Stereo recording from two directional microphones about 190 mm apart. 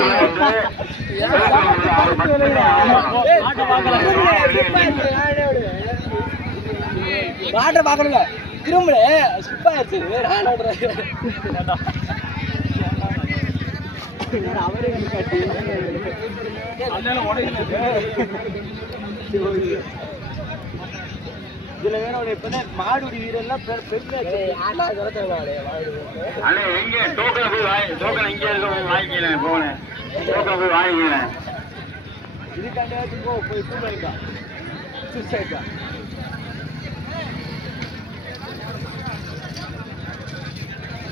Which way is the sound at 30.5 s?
20° left (ahead or behind).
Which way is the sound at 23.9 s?
30° left (ahead or behind).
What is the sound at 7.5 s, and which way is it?
Speech, 30° left (ahead or behind).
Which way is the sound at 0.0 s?
15° left (ahead or behind).